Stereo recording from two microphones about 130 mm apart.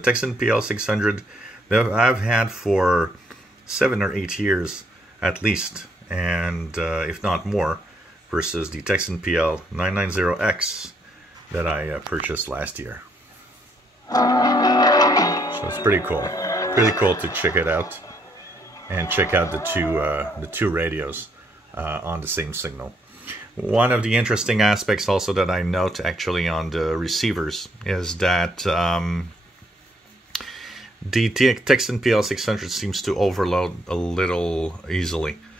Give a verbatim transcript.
Tecsun P L six hundred that I've had for seven or eight years at least, and uh, if not more, versus the Tecsun P L nine ninety X that I uh, purchased last year. So it's pretty cool, pretty cool to check it out and check out the two uh, the two radios uh, on the same signal. One of the interesting aspects also that I note actually on the receivers is that um, the Tecsun P L six hundred seems to overload a little easily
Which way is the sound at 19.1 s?
15° right (ahead or behind).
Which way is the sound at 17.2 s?
15° right (ahead or behind).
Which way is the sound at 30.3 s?
Centre (ahead or behind).